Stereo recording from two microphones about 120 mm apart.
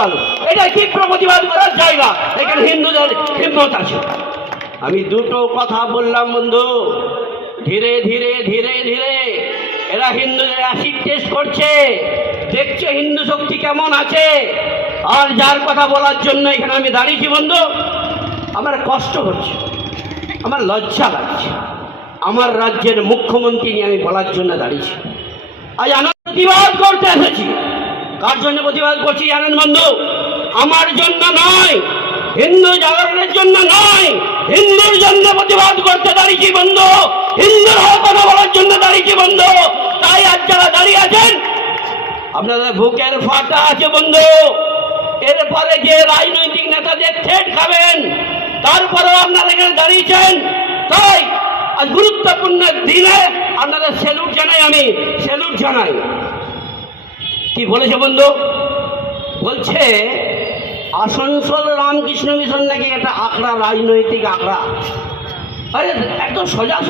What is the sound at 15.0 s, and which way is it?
A man's voice, 15° right (ahead or behind).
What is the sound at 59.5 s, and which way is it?
A man's voice, 20° right (ahead or behind).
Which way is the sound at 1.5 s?
20° right (ahead or behind).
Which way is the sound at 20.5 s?
15° right (ahead or behind).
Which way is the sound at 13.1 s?
15° right (ahead or behind).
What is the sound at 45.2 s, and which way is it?
A man's voice, 20° right (ahead or behind).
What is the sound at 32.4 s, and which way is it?
A man's voice, 20° right (ahead or behind).